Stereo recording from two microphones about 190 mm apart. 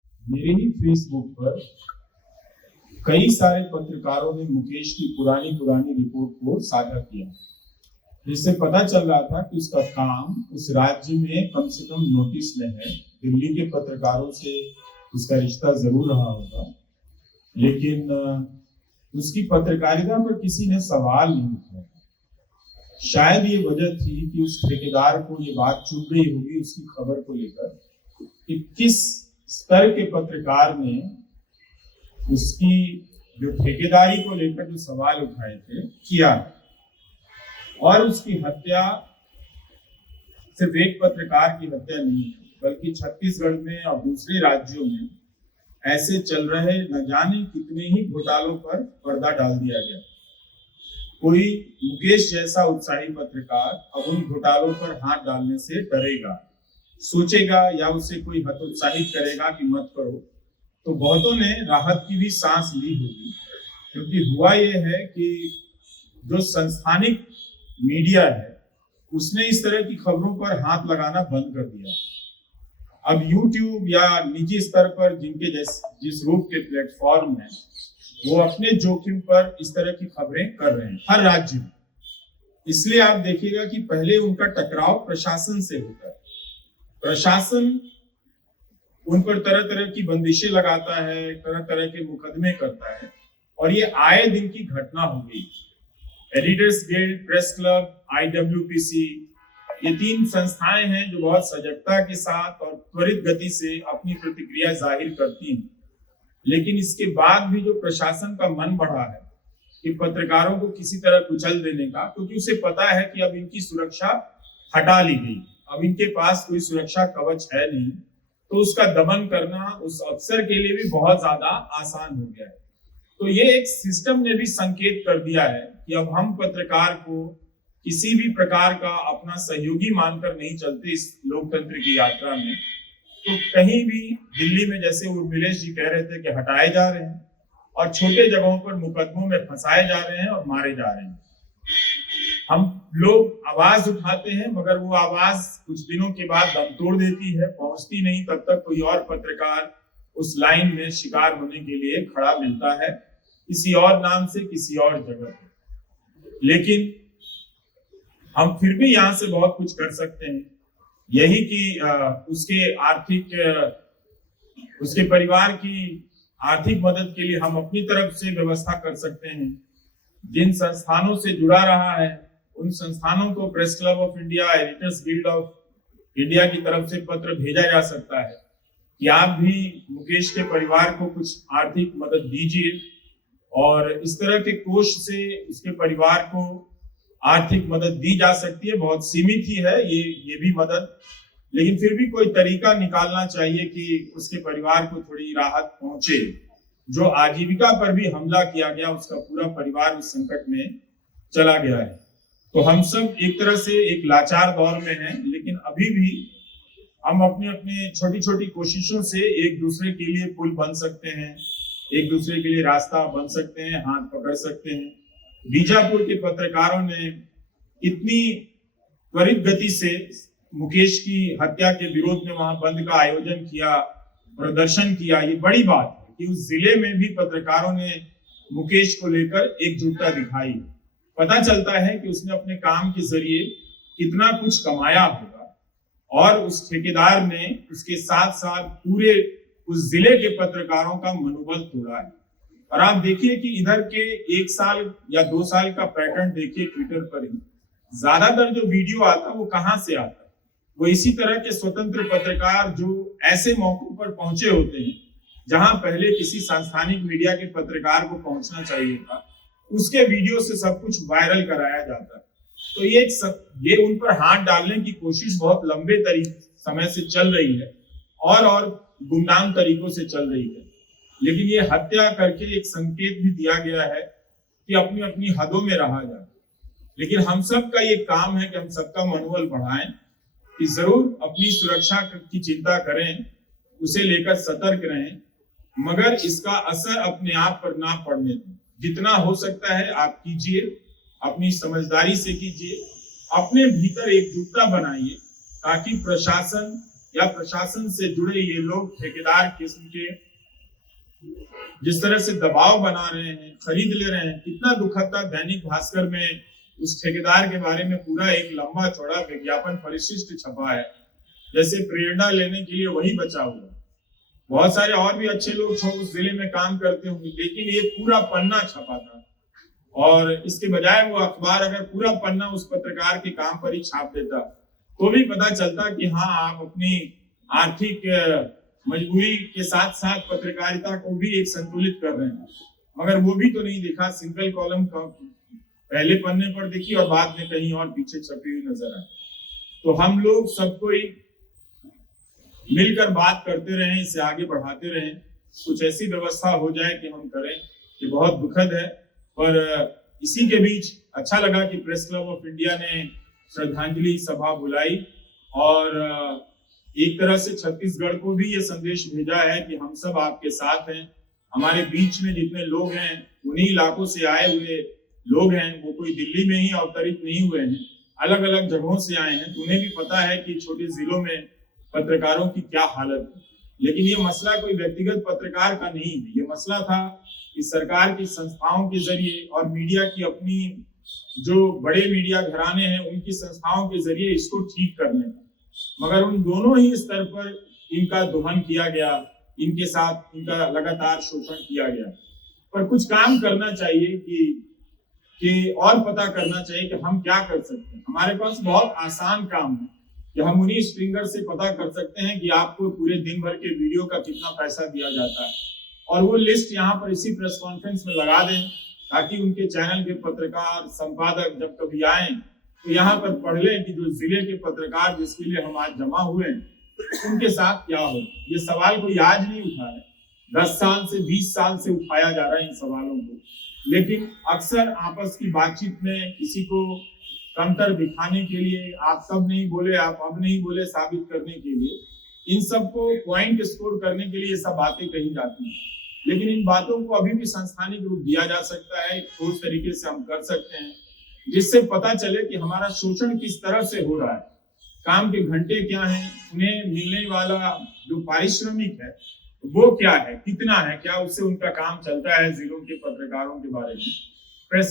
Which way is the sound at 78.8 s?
60° left (ahead or behind).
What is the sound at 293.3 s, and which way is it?
A man's voice, 60° left (ahead or behind).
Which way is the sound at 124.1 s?
60° left (ahead or behind).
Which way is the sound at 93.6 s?
60° left (ahead or behind).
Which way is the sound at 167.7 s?
60° left (ahead or behind).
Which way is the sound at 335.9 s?
60° left (ahead or behind).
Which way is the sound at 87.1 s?
55° left (ahead or behind).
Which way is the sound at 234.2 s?
60° left (ahead or behind).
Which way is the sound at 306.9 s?
60° left (ahead or behind).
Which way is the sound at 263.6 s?
50° left (ahead or behind).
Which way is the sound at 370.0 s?
60° left (ahead or behind).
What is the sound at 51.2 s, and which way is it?
A man's voice, 60° left (ahead or behind).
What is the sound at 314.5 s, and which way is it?
A man's voice, 55° left (ahead or behind).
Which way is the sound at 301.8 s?
60° left (ahead or behind).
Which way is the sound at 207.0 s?
60° left (ahead or behind).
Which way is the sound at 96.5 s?
65° left (ahead or behind).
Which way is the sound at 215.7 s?
60° left (ahead or behind).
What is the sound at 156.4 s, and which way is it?
A man's voice, 55° left (ahead or behind).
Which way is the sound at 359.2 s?
60° left (ahead or behind).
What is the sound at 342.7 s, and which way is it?
A man's voice, 60° left (ahead or behind).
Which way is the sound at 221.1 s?
55° left (ahead or behind).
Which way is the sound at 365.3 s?
60° left (ahead or behind).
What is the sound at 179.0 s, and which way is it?
A man's voice, 60° left (ahead or behind).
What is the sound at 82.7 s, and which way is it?
Speech, 60° left (ahead or behind).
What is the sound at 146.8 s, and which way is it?
A man's voice, 60° left (ahead or behind).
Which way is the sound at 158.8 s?
55° left (ahead or behind).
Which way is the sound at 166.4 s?
60° left (ahead or behind).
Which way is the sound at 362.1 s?
60° left (ahead or behind).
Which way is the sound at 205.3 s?
60° left (ahead or behind).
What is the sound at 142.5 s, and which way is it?
A man's voice, 60° left (ahead or behind).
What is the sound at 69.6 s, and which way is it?
A man's voice, 60° left (ahead or behind).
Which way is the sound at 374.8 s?
60° left (ahead or behind).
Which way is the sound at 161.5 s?
60° left (ahead or behind).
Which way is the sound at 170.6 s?
60° left (ahead or behind).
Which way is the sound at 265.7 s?
55° left (ahead or behind).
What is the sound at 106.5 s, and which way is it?
A man's voice, 60° left (ahead or behind).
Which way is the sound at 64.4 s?
60° left (ahead or behind).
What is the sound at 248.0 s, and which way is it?
A man's voice, 60° left (ahead or behind).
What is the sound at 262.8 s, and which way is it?
A man's voice, 55° left (ahead or behind).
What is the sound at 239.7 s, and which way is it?
A man's voice, 55° left (ahead or behind).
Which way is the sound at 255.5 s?
60° left (ahead or behind).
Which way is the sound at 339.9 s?
60° left (ahead or behind).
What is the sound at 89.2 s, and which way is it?
Speech, 60° left (ahead or behind).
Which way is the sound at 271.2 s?
60° left (ahead or behind).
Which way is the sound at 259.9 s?
60° left (ahead or behind).